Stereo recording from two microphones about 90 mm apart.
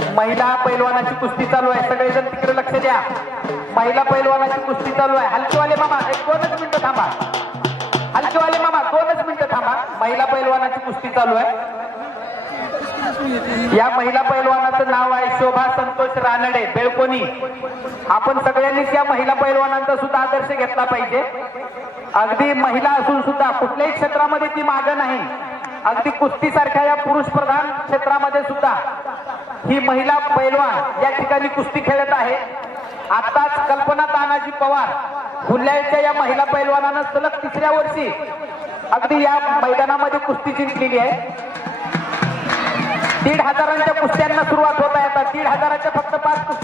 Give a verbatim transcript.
महिला पैलवानाची कुस्ती चालू आहे, सगळेजण तिकडे लक्ष द्या. महिला पैलवानाची कुस्ती चालू आहे. हलकेवाले मामा एक दोनच मिनिटं थांबा. हलकेवाले मामा दोनच मिनिटं थांबा. महिला पैलवानाची कुस्ती चालू आहे. या महिला पैलवानाचं नाव आहे शोभा संतोष रानडे बेळकोणी. आपण सगळ्यांनीच या महिला पैलवानांचा सुद्धा आदर्श घेतला पाहिजे. अगदी महिला असून सुद्धा कुठल्याही क्षेत्रामध्ये ती मागे नाही. अगदी कुस्ती सारख्या या पुरुष प्रधान क्षेत्रामध्ये सुद्धा ही महिला पैलवान या ठिकाणी कुस्ती खेळत आहे. आताच कल्पना तानाजी पवार हुल्ल्याच्या या महिला पैलवानानं सलग तिसऱ्या वर्षी अगदी या मैदानामध्ये कुस्ती जिंकलेली आहे. दीड हजारांच्या कुस्त्यांना सुरुवात होत आहे. आता दीड हजाराच्या फक्त पाच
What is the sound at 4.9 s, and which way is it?
A man's voice, 10° left (ahead or behind).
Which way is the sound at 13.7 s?
15° left (ahead or behind).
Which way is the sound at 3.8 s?
20° left (ahead or behind).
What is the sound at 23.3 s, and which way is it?
A man's voice, 20° left (ahead or behind).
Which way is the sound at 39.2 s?
20° left (ahead or behind).